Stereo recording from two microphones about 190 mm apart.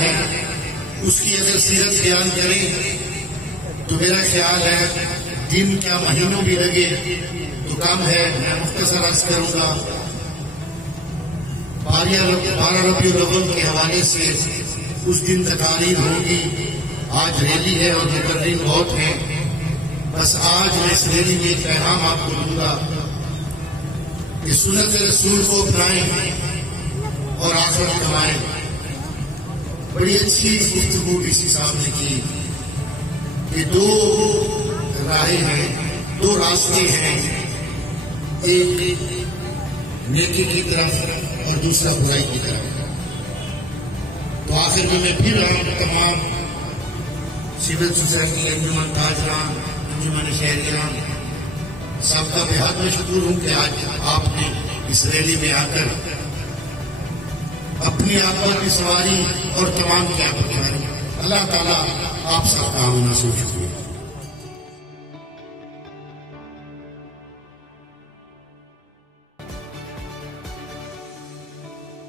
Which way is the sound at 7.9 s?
40° right (ahead or behind).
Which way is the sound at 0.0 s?
40° right (ahead or behind).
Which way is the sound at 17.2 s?
45° right (ahead or behind).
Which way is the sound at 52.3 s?
75° right (ahead or behind).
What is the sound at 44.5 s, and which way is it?
A man's voice, 55° left (ahead or behind).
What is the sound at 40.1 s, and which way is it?
A man's voice, 35° left (ahead or behind).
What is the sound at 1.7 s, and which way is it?
A man's voice, 40° right (ahead or behind).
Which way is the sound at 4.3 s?
40° right (ahead or behind).